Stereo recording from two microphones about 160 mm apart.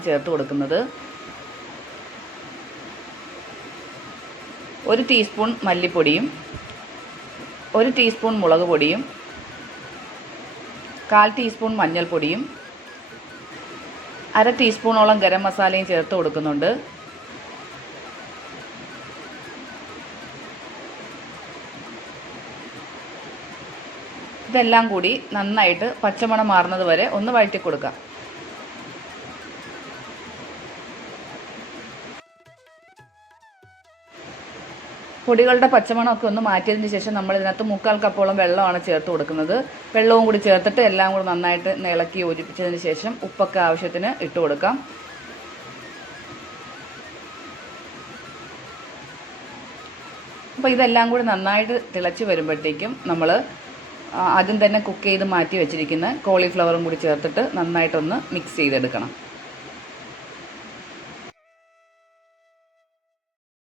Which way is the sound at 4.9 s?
15° right (ahead or behind).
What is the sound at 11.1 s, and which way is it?
A woman's voice, 15° right (ahead or behind).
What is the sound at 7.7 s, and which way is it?
A woman's voice, 10° right (ahead or behind).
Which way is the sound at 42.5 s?
15° right (ahead or behind).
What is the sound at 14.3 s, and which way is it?
A woman's voice, 15° right (ahead or behind).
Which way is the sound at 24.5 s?
15° right (ahead or behind).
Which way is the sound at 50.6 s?
15° right (ahead or behind).